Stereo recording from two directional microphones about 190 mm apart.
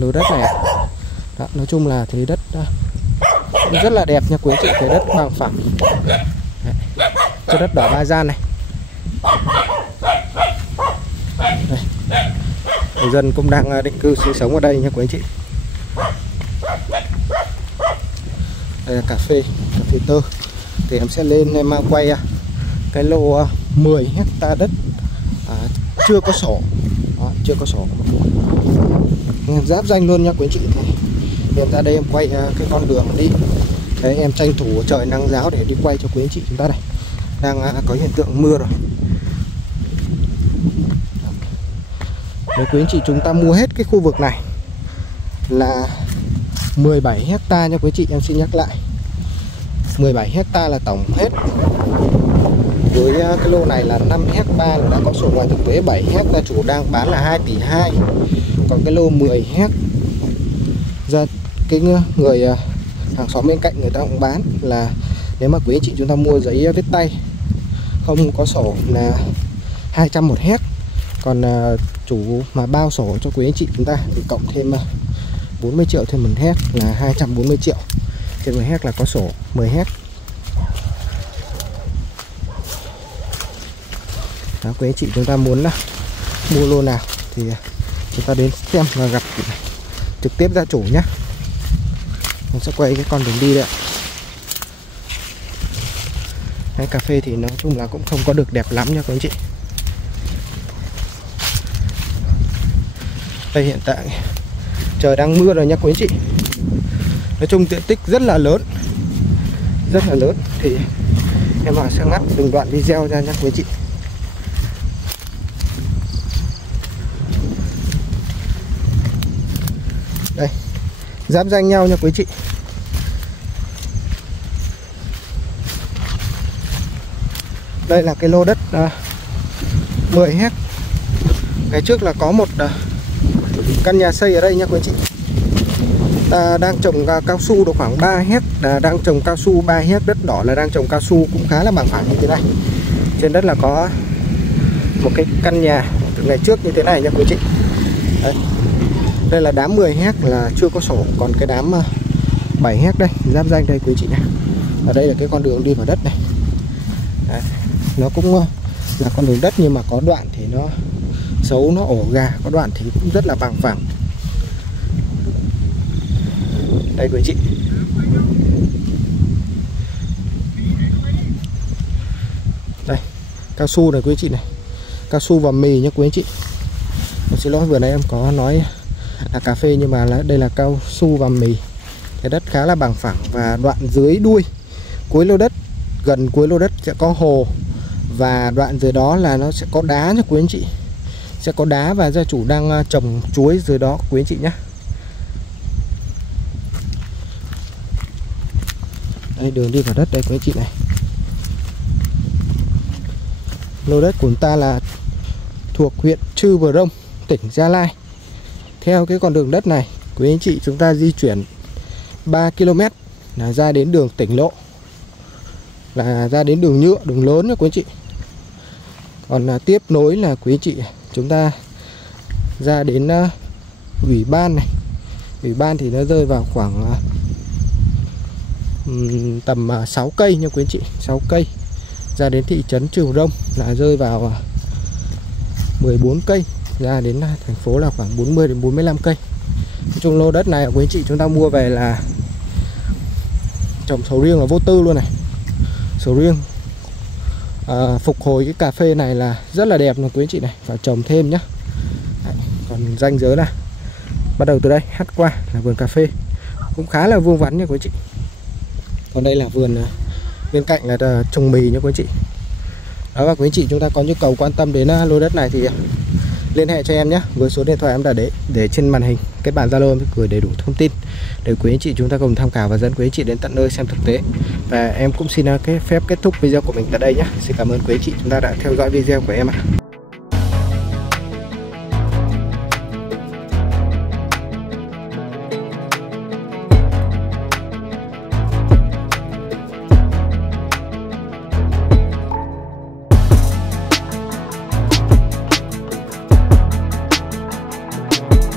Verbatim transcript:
Lối đất này. Đó, nói chung là thế đất rất là đẹp nha quý anh chị, thế đất bằng phẳng. Cho đất đỏ ba gian này. Đây. Người dân cũng đang định cư sinh sống ở đây nha quý anh chị. Đây là cà phê, cà phê tơ. Thì em sẽ lên em quay cái lô mười hecta đất à, chưa có sổ. Đó, chưa có sổ. Giáp danh luôn nha quý anh chị. Thì em ra đây em quay cái con đường đi. Đấy, em tranh thủ trời nắng ráo để đi quay cho quý anh chị chúng ta đây. Đang có hiện tượng mưa rồi. Nếu quý anh chị chúng ta mua hết cái khu vực này là mười bảy hecta nha quý anh chị, em xin nhắc lại. mười bảy hecta là tổng hết. Với cái lô này là năm hecta là đã có sổ ngoài thực tế, bảy hecta chủ đang bán là hai tỷ hai. Còn cái lô mười hecta ra cái người hàng xóm bên cạnh người ta cũng bán là nếu mà quý anh chị chúng ta mua giấy viết tay không có sổ là hai trăm một hecta. Còn uh, chủ mà bao sổ cho quý anh chị chúng ta thì cộng thêm uh, bốn mươi triệu thêm một hecta là hai trăm bốn mươi triệu. Trên một hecta là có sổ mười hecta. Đó, quý anh chị chúng ta muốn uh, mua lô nào thì uh, chúng ta đến xem và gặp trực tiếp gia chủ nhé. Mình sẽ quay cái con đường đi đấy ạ. Cái cà phê thì nói chung là cũng không có được đẹp lắm nha quý anh chị. Đây hiện tại trời đang mưa rồi nha quý anh chị. Nói chung diện tích rất là lớn, rất là lớn. Thì em vào sẽ ngắt từng đoạn video ra nha quý anh chị. Đây, giáp danh nhau nha quý anh chị. Đây là cái lô đất uh, mười hecta. Ngày trước là có một uh, căn nhà xây ở đây nha quý anh chị. Ta đang trồng cao su được khoảng ba hecta, đang trồng cao su ba hecta, đất đỏ là đang trồng cao su cũng khá là bằng phẳng như thế này. Trên đất là có một cái căn nhà từ ngày trước như thế này nha quý anh chị. Đấy. Đây là đám mười hecta là chưa có sổ, còn cái đám bảy hecta đây, giáp danh đây quý anh chị nhé. Ở đây là cái con đường đi vào đất này. Đấy. Nó cũng là con đường đất nhưng mà có đoạn thì nó xấu, nó ổ gà, có đoạn thì cũng rất là bằng phẳng. Đây quý anh chị. Đây, cao su này quý anh chị này. Cao su và mì nhé quý anh chị. Tôi xin lỗi vừa nãy em có nói là cà phê nhưng mà đây là cao su và mì. Cái đất khá là bằng phẳng và đoạn dưới đuôi cuối lô đất, gần cuối lô đất sẽ có hồ. Và đoạn dưới đó là nó sẽ có đá nhé quý anh chị. Sẽ có đá và gia chủ đang trồng chuối dưới đó quý anh chị nhé. Đây đường đi vào đất đây quý anh chị này. Lô đất của chúng ta là thuộc huyện Chư Bờ Rông, tỉnh Gia Lai. Theo cái con đường đất này quý anh chị chúng ta di chuyển ba ki lô mét là ra đến đường tỉnh lộ, là ra đến đường nhựa, đường lớn nha quý anh chị. Còn là tiếp nối là quý anh chị chúng ta ra đến uh, ủy ban này. Ủy ban thì nó rơi vào khoảng uh, um, tầm uh, sáu cây nha quý anh chị, sáu cây. Ra đến thị trấn Chư Bờ Rông là rơi vào uh, mười bốn cây. Ra đến uh, thành phố là khoảng bốn mươi đến bốn mươi lăm cây. Nói chung lô đất này quý anh chị chúng ta mua về là trồng sầu riêng là vô tư luôn này. Sầu riêng à, phục hồi cái cà phê này là rất là đẹp luôn quý anh chị này, phải trồng thêm nhá. Đấy, còn ranh giới là bắt đầu từ đây hắt qua là vườn cà phê cũng khá là vuông vắn nha quý anh chị. Còn đây là vườn bên cạnh là trồng mì nha quý anh chị. Đó, và quý anh chị chúng ta có nhu cầu quan tâm đến lô đất này thì liên hệ cho em nhé, với số điện thoại em đã để để trên màn hình. Kết bạn Zalo em gửi đầy đủ thông tin để quý anh chị chúng ta cùng tham khảo và dẫn quý anh chị đến tận nơi xem thực tế. Và em cũng xin cái phép kết thúc video của mình tại đây nhé. Xin cảm ơn quý anh chị chúng ta đã theo dõi video của em ạ.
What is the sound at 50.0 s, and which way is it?
Speech, 30° left (ahead or behind).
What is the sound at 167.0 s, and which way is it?
Speech, 5° left (ahead or behind).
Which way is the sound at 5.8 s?
55° right (ahead or behind).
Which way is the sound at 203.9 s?
25° left (ahead or behind).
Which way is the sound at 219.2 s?
25° left (ahead or behind).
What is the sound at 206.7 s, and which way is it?
Speech, 25° left (ahead or behind).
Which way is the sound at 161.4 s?
30° left (ahead or behind).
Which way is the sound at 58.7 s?
30° left (ahead or behind).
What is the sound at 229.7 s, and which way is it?
Speech, 20° left (ahead or behind).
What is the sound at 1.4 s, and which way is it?
Speech, 20° left (ahead or behind).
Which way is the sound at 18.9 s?
20° left (ahead or behind).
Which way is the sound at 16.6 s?
20° right (ahead or behind).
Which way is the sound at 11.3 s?
25° left (ahead or behind).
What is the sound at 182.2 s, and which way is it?
Speech, 20° left (ahead or behind).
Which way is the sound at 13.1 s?
10° left (ahead or behind).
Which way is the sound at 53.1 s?
20° left (ahead or behind).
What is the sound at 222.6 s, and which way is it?
Speech, 25° left (ahead or behind).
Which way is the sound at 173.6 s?
20° left (ahead or behind).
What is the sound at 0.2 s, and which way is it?
Speech, 15° right (ahead or behind).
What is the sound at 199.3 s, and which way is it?
Speech, 30° left (ahead or behind).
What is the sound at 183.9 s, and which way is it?
Speech, 20° left (ahead or behind).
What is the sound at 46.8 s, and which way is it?
Speech, 25° left (ahead or behind).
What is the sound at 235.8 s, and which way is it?
Speech, 30° left (ahead or behind).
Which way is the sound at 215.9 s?
25° left (ahead or behind).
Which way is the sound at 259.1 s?
30° left (ahead or behind).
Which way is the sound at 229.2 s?
30° left (ahead or behind).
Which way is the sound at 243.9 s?
25° left (ahead or behind).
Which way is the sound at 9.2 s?
30° right (ahead or behind).